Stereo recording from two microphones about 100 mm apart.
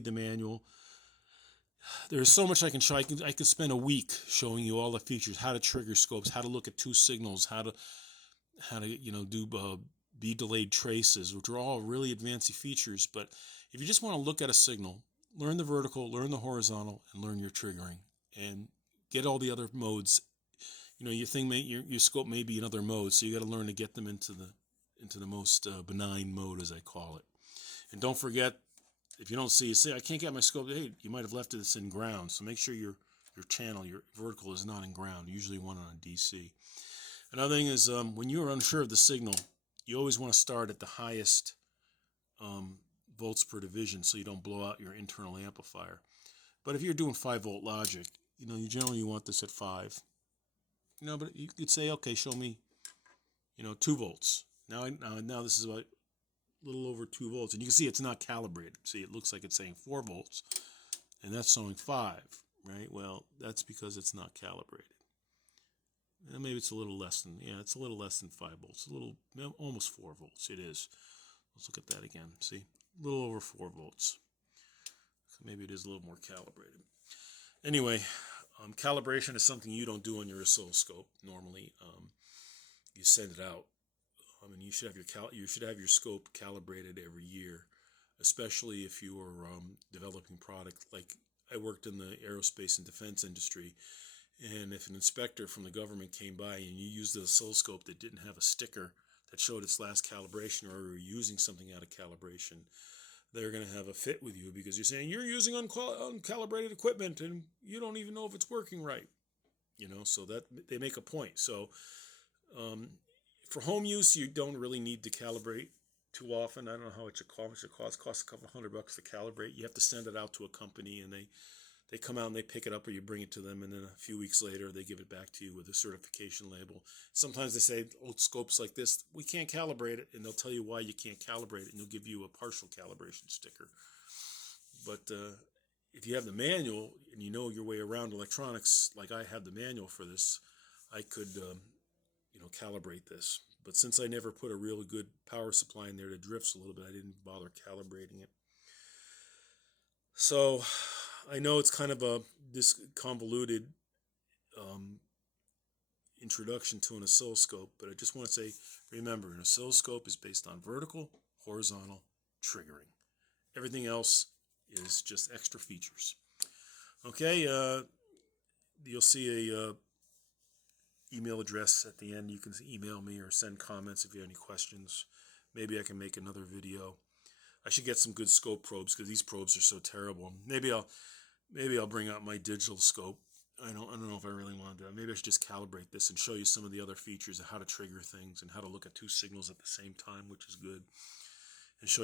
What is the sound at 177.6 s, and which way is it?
Speech, 50° right (ahead or behind).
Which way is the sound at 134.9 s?
45° right (ahead or behind).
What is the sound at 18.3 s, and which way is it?
Speech, 90° right.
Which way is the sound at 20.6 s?
90° right.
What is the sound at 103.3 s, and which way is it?
Speech, 50° right (ahead or behind).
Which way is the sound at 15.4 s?
75° right (ahead or behind).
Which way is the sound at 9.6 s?
75° right (ahead or behind).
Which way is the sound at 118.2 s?
15° right (ahead or behind).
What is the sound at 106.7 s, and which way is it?
Speech, 50° right (ahead or behind).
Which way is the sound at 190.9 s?
45° right (ahead or behind).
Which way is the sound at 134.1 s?
60° right (ahead or behind).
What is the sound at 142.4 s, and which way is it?
A man's voice, 45° right (ahead or behind).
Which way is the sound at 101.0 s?
50° right (ahead or behind).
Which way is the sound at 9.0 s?
90° right.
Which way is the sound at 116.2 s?
25° right (ahead or behind).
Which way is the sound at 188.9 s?
35° right (ahead or behind).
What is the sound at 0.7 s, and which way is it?
Speech, 90° right.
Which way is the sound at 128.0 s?
75° right (ahead or behind).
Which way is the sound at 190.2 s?
35° right (ahead or behind).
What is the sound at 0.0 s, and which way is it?
Speech, 75° right (ahead or behind).